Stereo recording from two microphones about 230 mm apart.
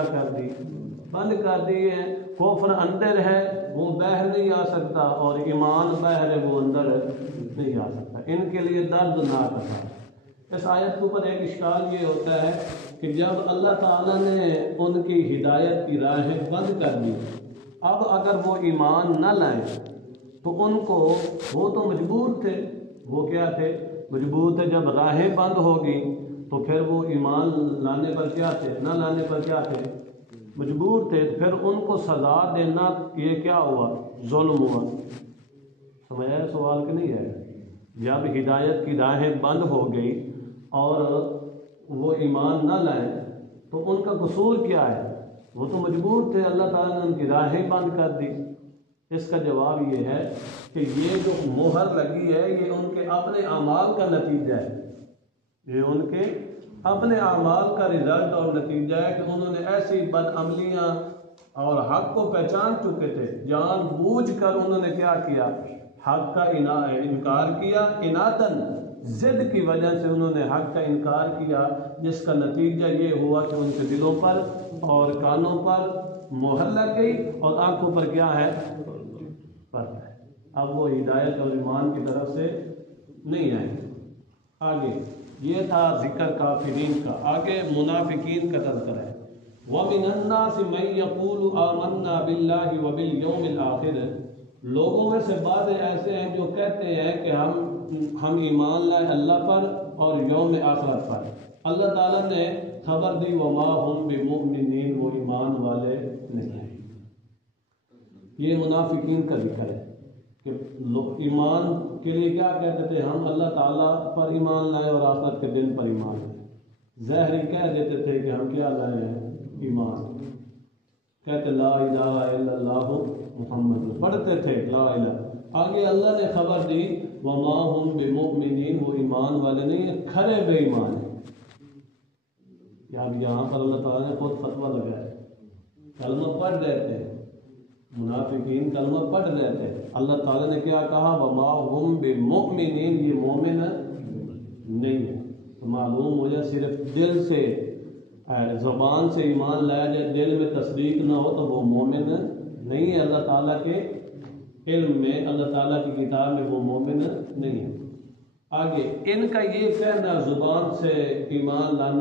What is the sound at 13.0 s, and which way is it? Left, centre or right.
A man's voice, right.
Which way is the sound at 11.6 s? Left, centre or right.
Right.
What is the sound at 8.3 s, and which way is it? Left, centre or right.
A man's voice, right.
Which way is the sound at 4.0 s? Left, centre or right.
Right.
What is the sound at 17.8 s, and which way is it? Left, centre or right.
A man's voice, right.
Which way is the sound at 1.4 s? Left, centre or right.
Right.